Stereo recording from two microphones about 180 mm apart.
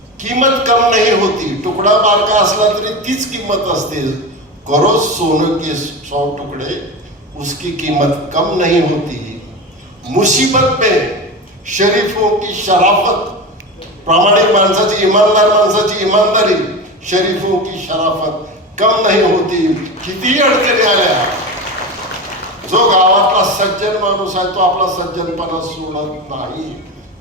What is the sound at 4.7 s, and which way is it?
A man's voice, 45° right (ahead or behind).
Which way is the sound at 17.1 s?
40° right (ahead or behind).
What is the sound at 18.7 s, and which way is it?
A man's voice, 45° right (ahead or behind).